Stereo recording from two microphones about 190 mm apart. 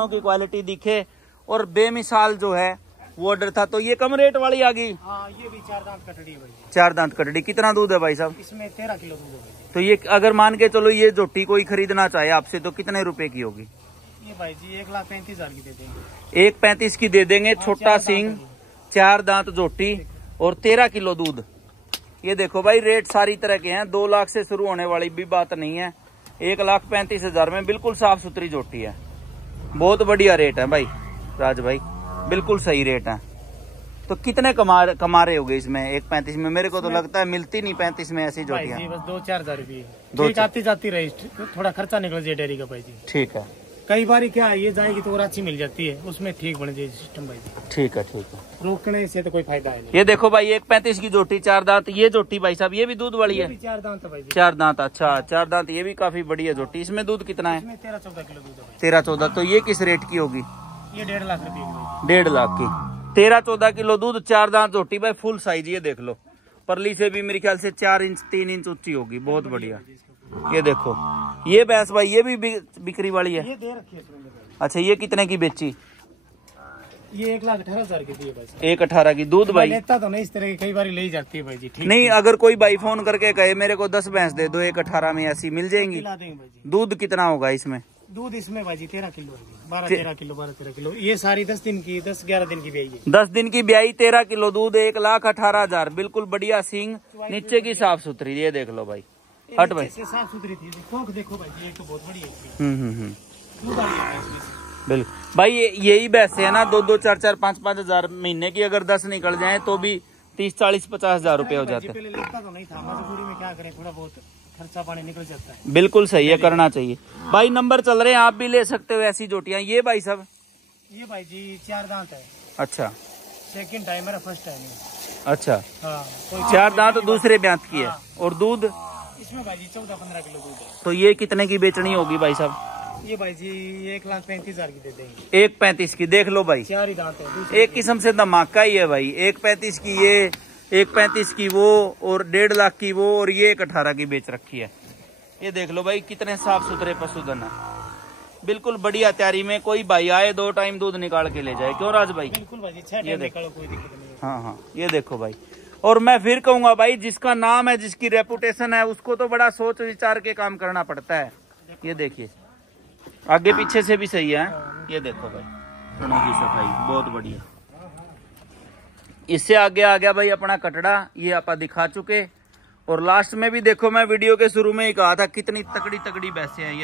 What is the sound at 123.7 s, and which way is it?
Speech, 60° left (ahead or behind).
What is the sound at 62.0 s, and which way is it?
Speech, 25° left (ahead or behind).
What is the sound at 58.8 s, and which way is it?
Speech, 20° left (ahead or behind).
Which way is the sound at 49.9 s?
Centre (ahead or behind).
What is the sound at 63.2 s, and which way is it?
Speech, 5° left (ahead or behind).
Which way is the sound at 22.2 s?
15° left (ahead or behind).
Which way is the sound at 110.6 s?
Centre (ahead or behind).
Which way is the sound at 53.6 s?
25° right (ahead or behind).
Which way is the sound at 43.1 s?
20° left (ahead or behind).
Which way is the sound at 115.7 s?
Centre (ahead or behind).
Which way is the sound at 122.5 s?
5° left (ahead or behind).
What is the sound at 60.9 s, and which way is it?
Speech, centre (ahead or behind).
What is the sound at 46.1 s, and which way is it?
Speech, 5° left (ahead or behind).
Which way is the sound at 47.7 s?
20° left (ahead or behind).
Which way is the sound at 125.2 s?
Centre (ahead or behind).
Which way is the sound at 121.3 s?
55° left (ahead or behind).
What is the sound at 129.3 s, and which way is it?
Speech, 30° left (ahead or behind).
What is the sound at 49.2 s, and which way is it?
Speech, 45° right (ahead or behind).